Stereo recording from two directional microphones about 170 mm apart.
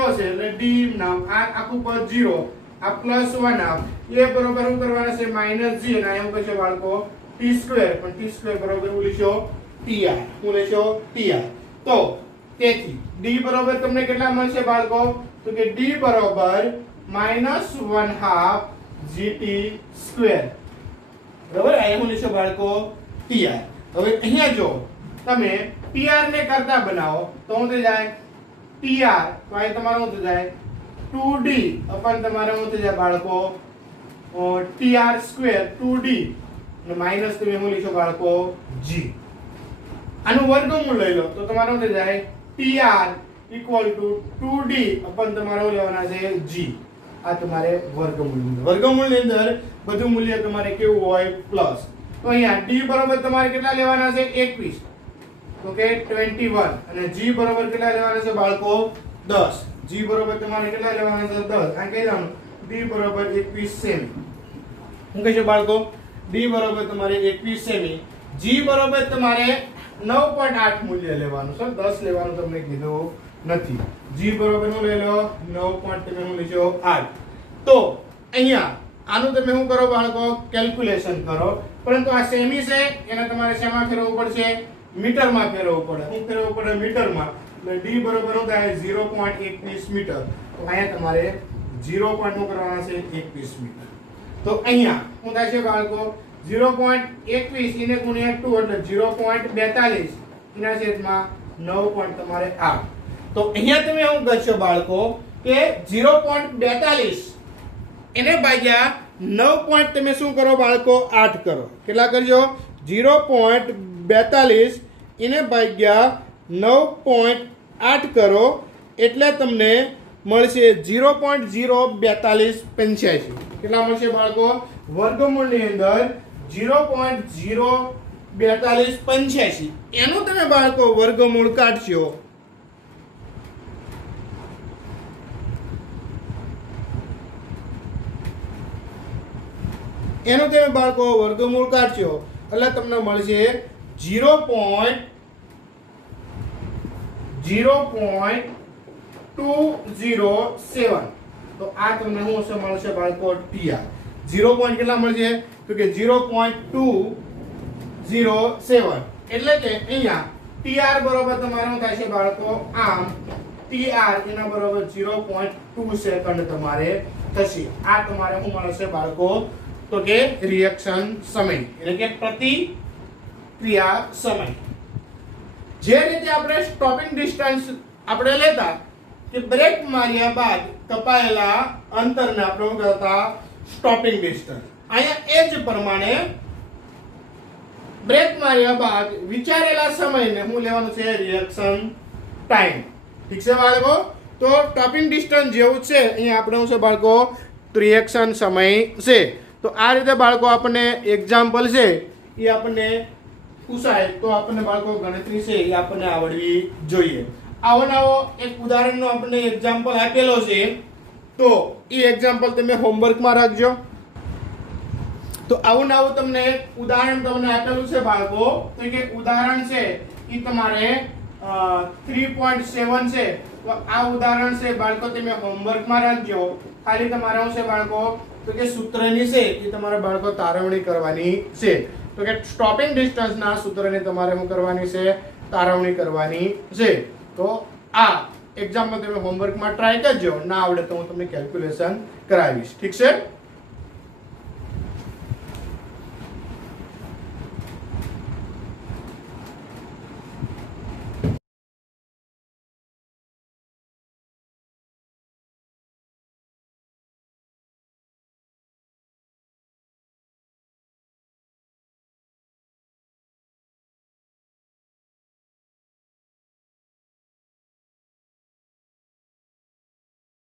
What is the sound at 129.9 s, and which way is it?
A man's voice, 60° left (ahead or behind).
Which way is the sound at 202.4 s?
75° left (ahead or behind).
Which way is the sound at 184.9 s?
20° right (ahead or behind).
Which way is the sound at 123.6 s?
90° left.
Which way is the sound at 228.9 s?
20° left (ahead or behind).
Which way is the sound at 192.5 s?
10° left (ahead or behind).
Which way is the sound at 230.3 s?
Centre (ahead or behind).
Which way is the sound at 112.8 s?
40° right (ahead or behind).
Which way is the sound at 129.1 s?
30° left (ahead or behind).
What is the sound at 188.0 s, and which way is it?
A woman's voice, 25° right (ahead or behind).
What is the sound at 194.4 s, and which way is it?
Speech, 60° left (ahead or behind).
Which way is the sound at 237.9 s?
5° left (ahead or behind).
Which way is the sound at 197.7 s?
Centre (ahead or behind).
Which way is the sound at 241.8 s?
5° left (ahead or behind).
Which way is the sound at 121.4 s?
20° left (ahead or behind).